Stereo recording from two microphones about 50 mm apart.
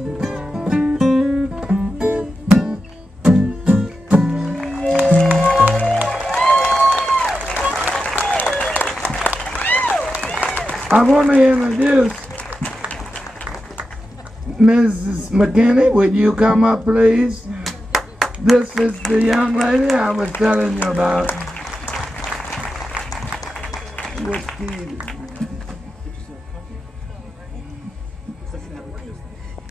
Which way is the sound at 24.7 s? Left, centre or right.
Centre.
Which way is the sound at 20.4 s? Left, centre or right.
Right.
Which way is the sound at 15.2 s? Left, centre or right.
Centre.